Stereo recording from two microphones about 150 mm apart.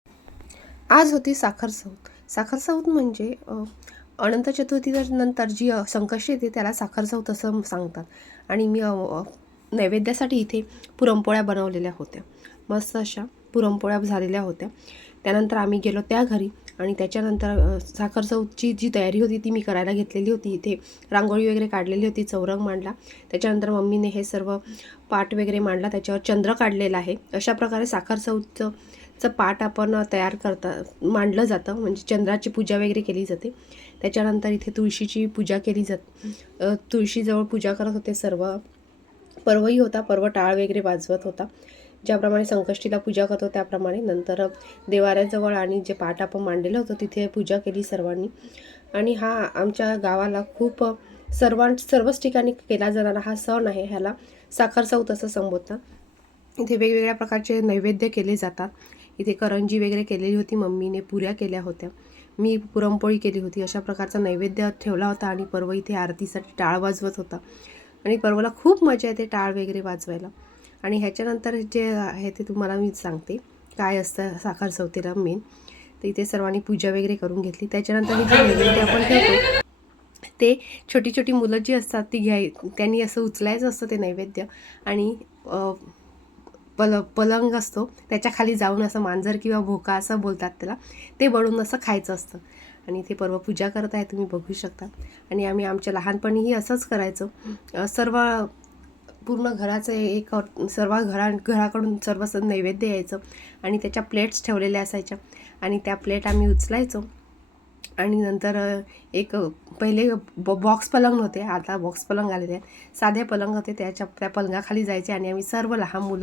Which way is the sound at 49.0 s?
5° left (ahead or behind).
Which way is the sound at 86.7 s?
20° left (ahead or behind).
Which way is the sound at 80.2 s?
10° left (ahead or behind).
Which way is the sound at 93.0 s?
15° left (ahead or behind).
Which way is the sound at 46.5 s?
5° left (ahead or behind).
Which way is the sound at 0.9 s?
25° left (ahead or behind).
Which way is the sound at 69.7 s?
20° left (ahead or behind).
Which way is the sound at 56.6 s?
20° left (ahead or behind).